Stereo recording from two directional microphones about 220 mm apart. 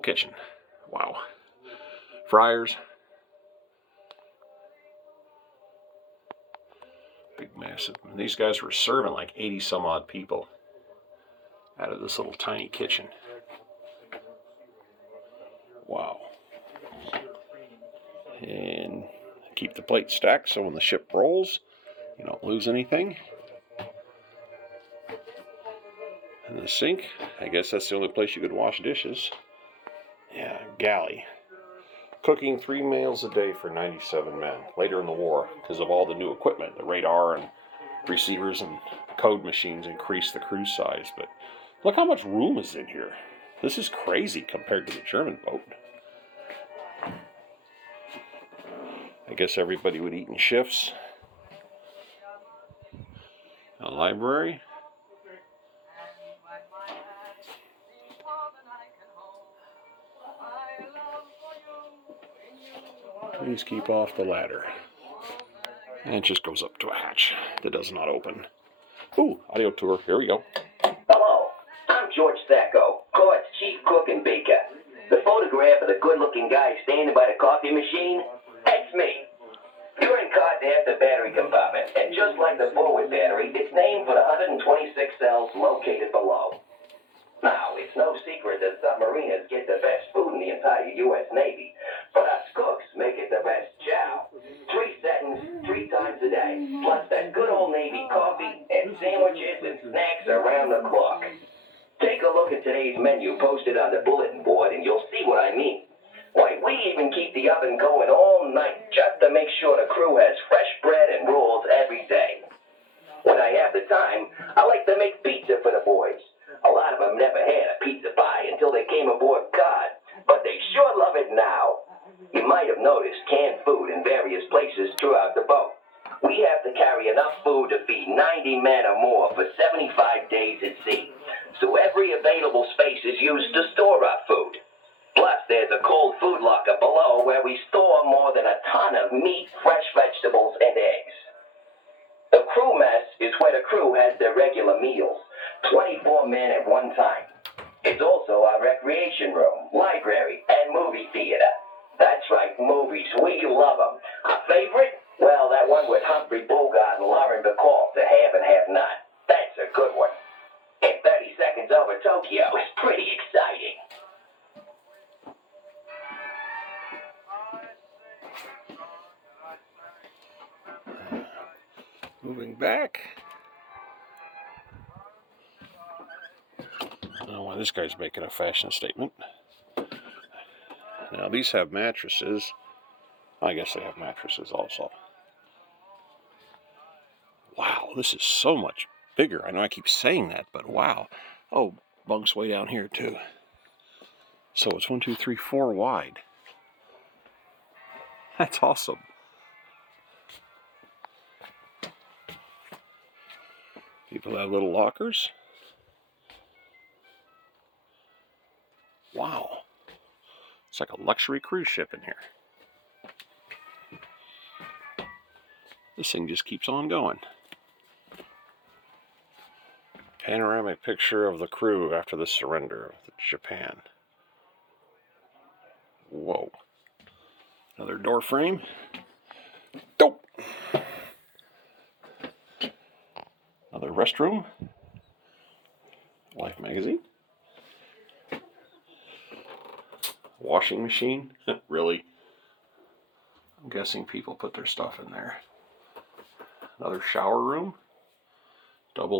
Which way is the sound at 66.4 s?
35° right (ahead or behind).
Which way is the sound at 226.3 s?
25° right (ahead or behind).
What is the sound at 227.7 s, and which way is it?
Speech, 35° right (ahead or behind).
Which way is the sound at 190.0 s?
50° right (ahead or behind).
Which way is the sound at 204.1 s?
35° right (ahead or behind).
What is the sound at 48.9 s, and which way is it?
Speech, 35° right (ahead or behind).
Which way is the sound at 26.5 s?
50° right (ahead or behind).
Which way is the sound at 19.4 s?
35° right (ahead or behind).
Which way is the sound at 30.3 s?
35° right (ahead or behind).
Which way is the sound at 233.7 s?
35° right (ahead or behind).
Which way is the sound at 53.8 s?
25° right (ahead or behind).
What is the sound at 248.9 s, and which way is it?
Speech, 30° right (ahead or behind).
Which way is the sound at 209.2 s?
25° right (ahead or behind).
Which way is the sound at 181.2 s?
50° right (ahead or behind).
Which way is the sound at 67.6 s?
45° right (ahead or behind).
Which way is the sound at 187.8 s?
35° right (ahead or behind).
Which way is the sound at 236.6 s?
20° right (ahead or behind).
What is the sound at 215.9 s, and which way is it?
Speech, 35° right (ahead or behind).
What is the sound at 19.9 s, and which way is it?
Speech, 35° right (ahead or behind).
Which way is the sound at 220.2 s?
35° right (ahead or behind).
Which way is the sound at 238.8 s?
30° right (ahead or behind).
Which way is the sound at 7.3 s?
Centre (ahead or behind).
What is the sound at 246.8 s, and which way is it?
Speech, 15° right (ahead or behind).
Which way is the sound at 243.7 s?
15° right (ahead or behind).